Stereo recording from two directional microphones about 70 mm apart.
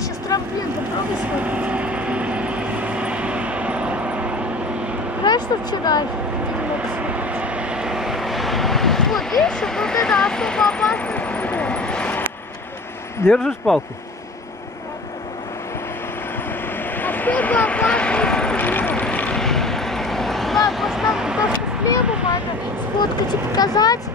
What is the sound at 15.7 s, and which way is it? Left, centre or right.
Vehicle, left.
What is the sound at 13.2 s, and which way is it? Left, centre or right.
Speech, left.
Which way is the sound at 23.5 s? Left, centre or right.
Left.